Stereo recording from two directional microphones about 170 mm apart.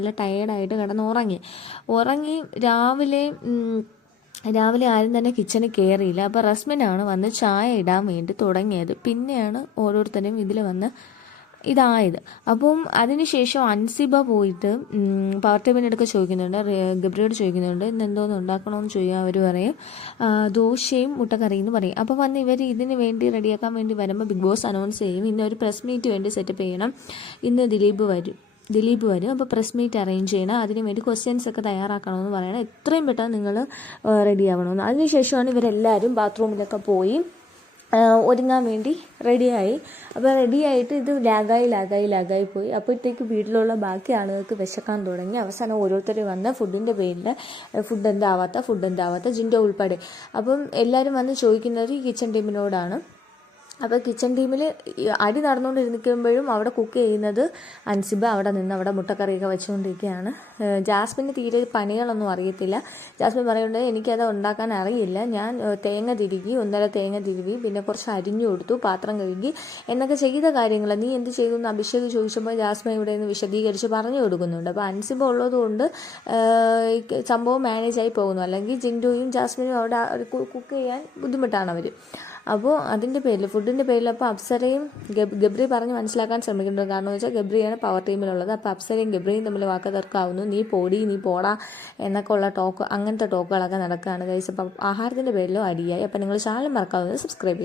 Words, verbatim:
നല്ല ടയേർഡായിട്ട് കിടന്ന് ഉറങ്ങി ഉറങ്ങി രാവിലെ രാവിലെ ആരും തന്നെ കിച്ചണിൽ കയറിയില്ല. അപ്പോൾ റസ്മിനാണ് വന്ന് ചായ ഇടാൻ വേണ്ടി തുടങ്ങിയത്. പിന്നെയാണ് ഓരോരുത്തരും ഇതിൽ വന്ന് ഇതായത്. അപ്പം അതിനുശേഷം അൻസിബ പോയിട്ട് പവർ ടേബിളിൻ്റെ അടുത്ത് ചോദിക്കുന്നുണ്ട്, ഗബ്രിയോട് ചോദിക്കുന്നുണ്ട് ഇന്ന് എന്തോന്ന് ഉണ്ടാക്കണമെന്ന് ചോദിക്കുക. അവർ പറയും ദോശയും മുട്ടക്കറിയും എന്ന് പറയും. അപ്പോൾ വന്ന് ഇവർ ഇതിന് വേണ്ടി റെഡിയാക്കാൻ വേണ്ടി വരുമ്പോൾ ബിഗ് ബോസ് അനൗൺസ് ചെയ്യും ഇന്ന് ഒരു പ്രസ് മീറ്റ് വേണ്ടി സെറ്റപ്പ് ചെയ്യണം, ഇന്ന് ദിലീപ് വരും ദിലീപ് വരും അപ്പോൾ പ്രസ് മീറ്റ് അറേഞ്ച് ചെയ്യണം, അതിന് വേണ്ടി ക്വസ്റ്റ്യൻസ് ഒക്കെ തയ്യാറാക്കണമെന്ന് പറയണം, എത്രയും പെട്ടെന്ന് നിങ്ങൾ റെഡി ആവണമെന്ന്. അതിനുശേഷമാണ് ഇവരെല്ലാവരും ബാത്റൂമിലൊക്കെ പോയി ഒരുങ്ങാൻ വേണ്ടി റെഡിയായി. അപ്പോൾ റെഡിയായിട്ട് ഇത് ലാഗായി ലാഗായി ലാഗായി പോയി. അപ്പോഴത്തേക്ക് വീട്ടിലുള്ള ബാക്കി ആളുകൾക്ക് വിശക്കാൻ തുടങ്ങി. അവസാനം ഓരോരുത്തർ വന്ന് ഫുഡിൻ്റെ പേരിൽ ഫുഡ് എന്താവാത്ത ഫുഡ് എന്താവാത്ത ജിൻ്റെ ഉൾപ്പെടെ അപ്പം എല്ലാവരും വന്ന് ചോദിക്കുന്നത് ഈ കിച്ചൺ ടീമിനോടാണ്. അപ്പോൾ കിച്ചൺ ടീമിൽ അടി നടന്നുകൊണ്ടിരിക്കുമ്പോഴും അവിടെ കുക്ക് ചെയ്യുന്നത് അൻസിബ അവിടെ നിന്ന് അവിടെ മുട്ടക്കറിയൊക്കെ വെച്ചുകൊണ്ടിരിക്കുകയാണ്. ജാസ്മിന് തീരെ പണികളൊന്നും അറിയത്തില്ല. ജാസ്മിൻ പറയുന്നത് എനിക്കത് ഉണ്ടാക്കാൻ അറിയില്ല, ഞാൻ തേങ്ങ തിരുകി ഒന്നര തേങ്ങ തിരുവി പിന്നെ കുറച്ച് അരിഞ്ഞു കൊടുത്തു, പാത്രം കഴുകി എന്നൊക്കെ ചെയ്ത കാര്യങ്ങൾ നീ എന്ത് ചെയ്തു എന്ന് അഭിഷേക് ചോദിച്ചപ്പോൾ ജാസ്മിൻ ഇവിടെ നിന്ന് വിശദീകരിച്ച് പറഞ്ഞു കൊടുക്കുന്നുണ്ട്. അപ്പോൾ അൻസിബ ഉള്ളതുകൊണ്ട് സംഭവം മാനേജായി പോകുന്നു, അല്ലെങ്കിൽ ജിൻഡോയും ജാസ്മിനും അവിടെ കുക്ക് ചെയ്യാൻ ബുദ്ധിമുട്ടാണ് അവർ. അപ്പോൾ അതിൻ്റെ പേരിൽ ഫുഡിൻ്റെ പേരിൽ അപ്പോൾ അപ്സരയും ഗബ്രി പറഞ്ഞ് മനസ്സിലാക്കാൻ ശ്രമിക്കുന്നുണ്ട്. കാരണം എന്ന് വെച്ചാൽ ഗബ്രിയാണ് പവർ ടീമിലുള്ളത്. അപ്പോൾ അപ്സരയും ഗബ്രിയും തമ്മിൽ വാക്കുതർക്കാവുന്നു, നീ പോടി നീ പോടാ എന്നൊക്കെ ഉള്ള ടോക്ക് അങ്ങനത്തെ ടോക്കുകളൊക്കെ നടക്കുകയാണ് ഗൈസ്. അപ്പോൾ ആഹാരത്തിൻ്റെ പേരിലും അടിയായി. അപ്പോൾ നിങ്ങൾ ചാനൽ മറക്കാവുന്നത് സബ്സ്ക്രൈബ് ചെയ്യും.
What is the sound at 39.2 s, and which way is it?
A woman's voice, centre (ahead or behind).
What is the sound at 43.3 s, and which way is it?
A woman's voice, 10° right (ahead or behind).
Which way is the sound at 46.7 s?
20° left (ahead or behind).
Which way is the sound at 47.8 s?
10° left (ahead or behind).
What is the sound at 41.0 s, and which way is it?
A woman's voice, 10° right (ahead or behind).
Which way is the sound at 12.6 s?
40° left (ahead or behind).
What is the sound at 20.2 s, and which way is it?
A woman's voice, 35° left (ahead or behind).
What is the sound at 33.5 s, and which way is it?
A woman's voice, 15° left (ahead or behind).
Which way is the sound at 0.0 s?
35° left (ahead or behind).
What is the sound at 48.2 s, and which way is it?
A woman's voice, 25° left (ahead or behind).